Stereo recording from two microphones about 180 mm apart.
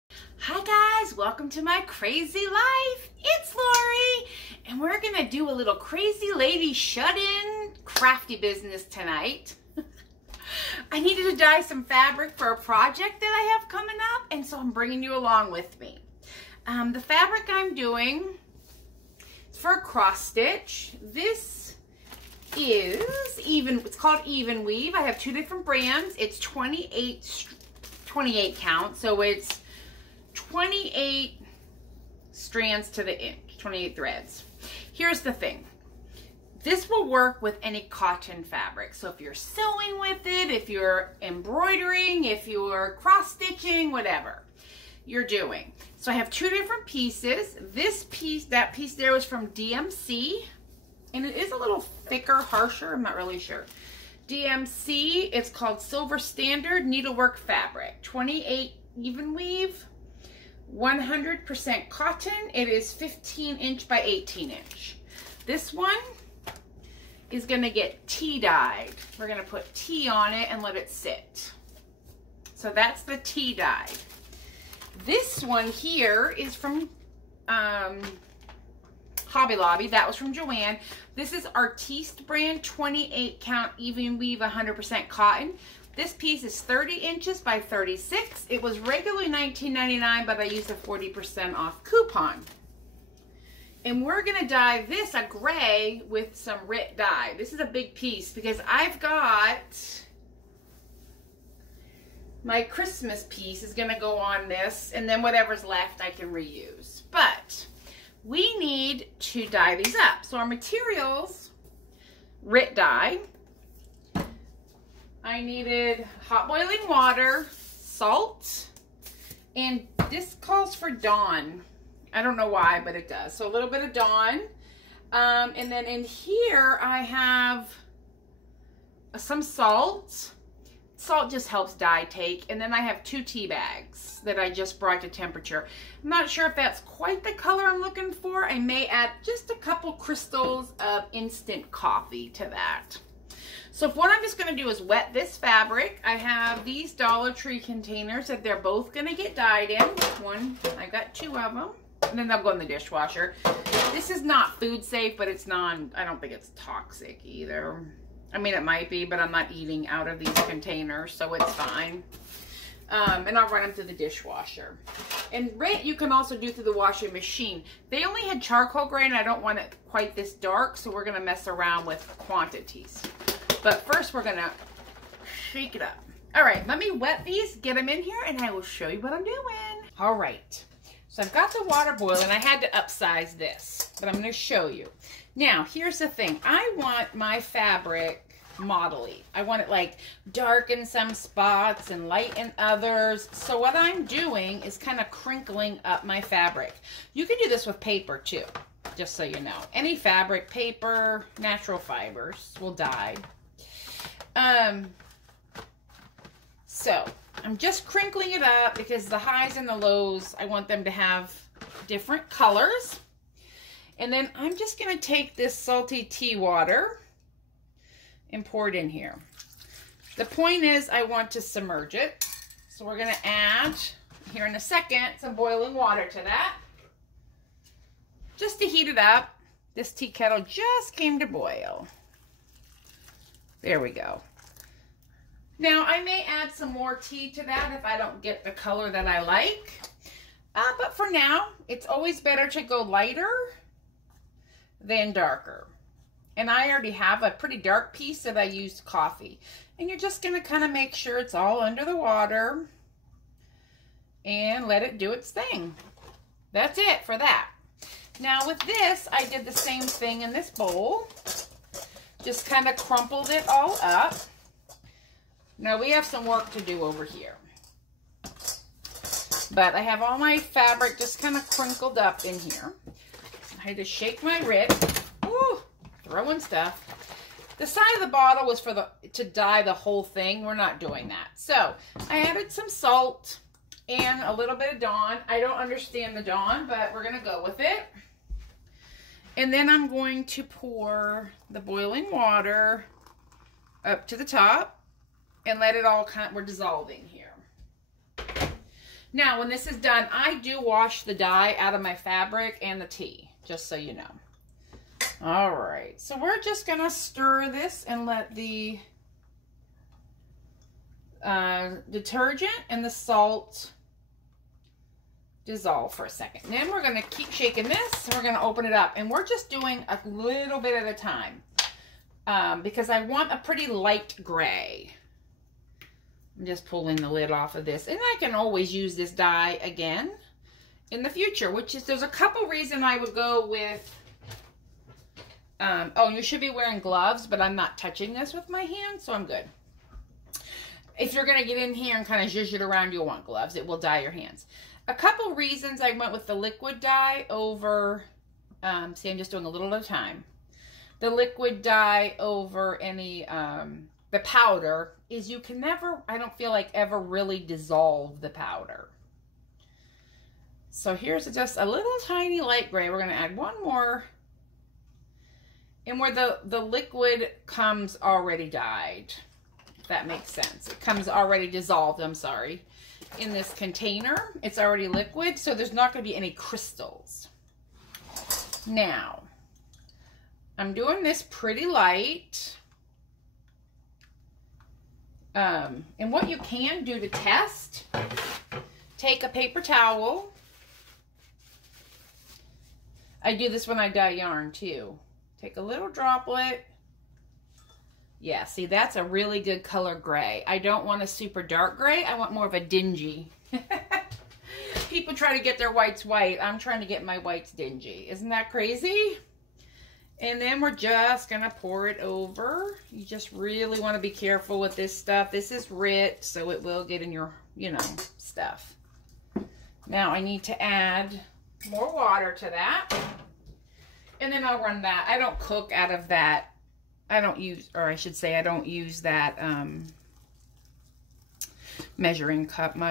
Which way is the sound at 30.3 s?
5° right (ahead or behind).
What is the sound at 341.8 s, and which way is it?
Speech, 30° left (ahead or behind).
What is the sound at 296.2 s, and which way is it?
Speech, 60° left (ahead or behind).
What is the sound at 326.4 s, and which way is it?
Speech, 65° left (ahead or behind).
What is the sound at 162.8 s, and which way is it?
Speech, 20° right (ahead or behind).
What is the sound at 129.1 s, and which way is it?
A woman's voice, 5° left (ahead or behind).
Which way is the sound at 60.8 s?
10° left (ahead or behind).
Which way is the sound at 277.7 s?
25° left (ahead or behind).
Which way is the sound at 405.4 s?
70° left (ahead or behind).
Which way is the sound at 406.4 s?
25° left (ahead or behind).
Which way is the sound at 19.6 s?
10° right (ahead or behind).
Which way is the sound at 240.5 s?
25° left (ahead or behind).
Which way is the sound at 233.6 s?
55° left (ahead or behind).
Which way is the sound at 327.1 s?
40° left (ahead or behind).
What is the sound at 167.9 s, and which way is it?
Speech, 5° left (ahead or behind).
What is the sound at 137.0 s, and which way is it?
Speech, 10° left (ahead or behind).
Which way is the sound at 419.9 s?
25° left (ahead or behind).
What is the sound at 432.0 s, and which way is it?
Speech, 50° left (ahead or behind).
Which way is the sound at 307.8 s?
20° left (ahead or behind).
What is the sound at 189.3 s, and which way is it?
Speech, 35° left (ahead or behind).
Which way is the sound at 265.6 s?
30° left (ahead or behind).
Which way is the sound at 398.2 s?
35° left (ahead or behind).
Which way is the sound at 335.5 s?
65° left (ahead or behind).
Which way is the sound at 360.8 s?
30° left (ahead or behind).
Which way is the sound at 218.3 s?
40° left (ahead or behind).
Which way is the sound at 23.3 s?
15° right (ahead or behind).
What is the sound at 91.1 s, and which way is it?
Speech, 10° right (ahead or behind).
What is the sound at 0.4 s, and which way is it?
A woman's voice, centre (ahead or behind).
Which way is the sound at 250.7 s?
25° left (ahead or behind).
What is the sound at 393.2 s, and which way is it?
A woman's voice, 30° left (ahead or behind).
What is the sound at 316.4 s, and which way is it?
Speech, 30° left (ahead or behind).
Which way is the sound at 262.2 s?
35° left (ahead or behind).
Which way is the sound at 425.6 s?
50° left (ahead or behind).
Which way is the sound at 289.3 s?
50° left (ahead or behind).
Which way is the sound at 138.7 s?
15° right (ahead or behind).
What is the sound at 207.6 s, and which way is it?
A woman's voice, 35° left (ahead or behind).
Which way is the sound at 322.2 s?
30° left (ahead or behind).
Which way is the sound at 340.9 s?
25° left (ahead or behind).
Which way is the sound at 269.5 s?
25° left (ahead or behind).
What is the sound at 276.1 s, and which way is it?
Speech, 30° left (ahead or behind).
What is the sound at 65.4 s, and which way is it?
Speech, 10° right (ahead or behind).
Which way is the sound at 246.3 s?
25° left (ahead or behind).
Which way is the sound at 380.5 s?
25° left (ahead or behind).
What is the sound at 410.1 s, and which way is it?
Speech, 35° left (ahead or behind).